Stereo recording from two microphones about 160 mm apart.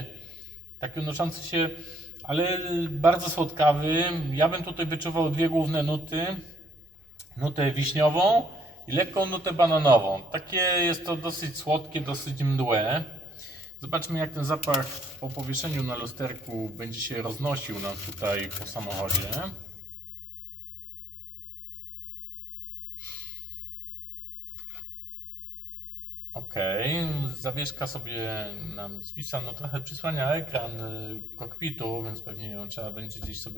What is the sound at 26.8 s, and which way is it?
Speech, 20° right (ahead or behind).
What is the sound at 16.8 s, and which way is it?
Speech, 15° right (ahead or behind).